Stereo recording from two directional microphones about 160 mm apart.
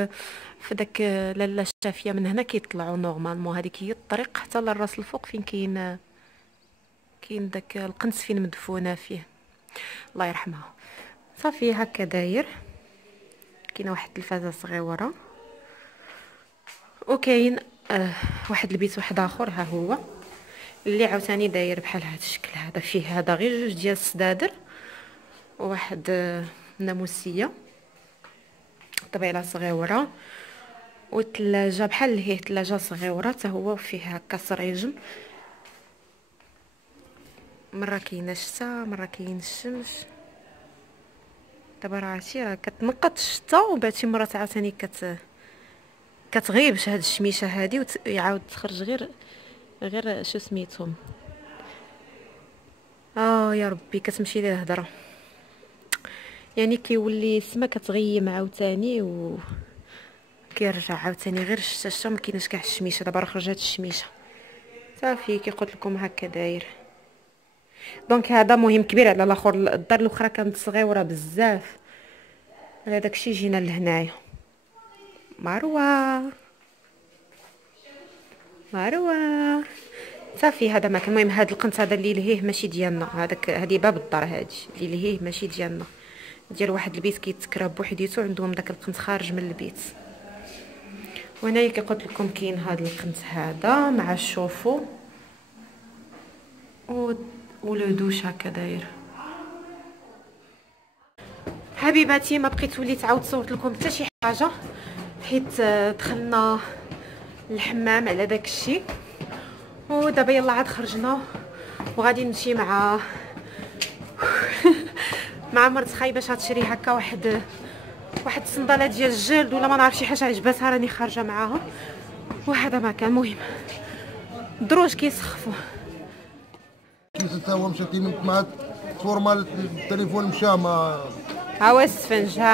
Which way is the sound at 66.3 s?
5° left (ahead or behind).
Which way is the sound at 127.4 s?
25° left (ahead or behind).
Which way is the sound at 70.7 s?
35° right (ahead or behind).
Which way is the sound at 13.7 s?
10° left (ahead or behind).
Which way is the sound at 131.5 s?
5° right (ahead or behind).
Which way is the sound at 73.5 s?
5° left (ahead or behind).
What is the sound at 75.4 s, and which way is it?
A woman's voice, 5° left (ahead or behind).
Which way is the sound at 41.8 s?
Centre (ahead or behind).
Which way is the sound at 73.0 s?
15° right (ahead or behind).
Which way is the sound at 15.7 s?
15° left (ahead or behind).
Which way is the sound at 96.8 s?
5° left (ahead or behind).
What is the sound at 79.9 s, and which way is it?
A woman's voice, centre (ahead or behind).